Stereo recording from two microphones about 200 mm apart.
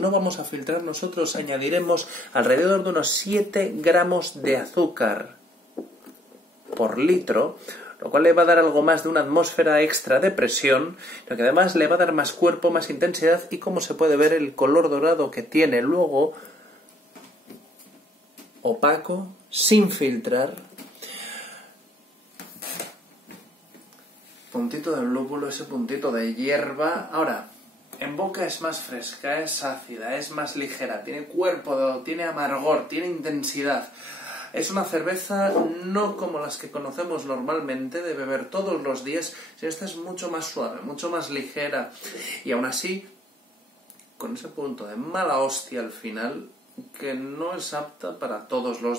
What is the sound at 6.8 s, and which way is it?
Speech, 50° right (ahead or behind).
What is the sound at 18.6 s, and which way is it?
Speech, 30° right (ahead or behind).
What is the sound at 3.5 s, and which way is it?
Speech, 60° right (ahead or behind).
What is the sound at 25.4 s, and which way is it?
Speech, 10° right (ahead or behind).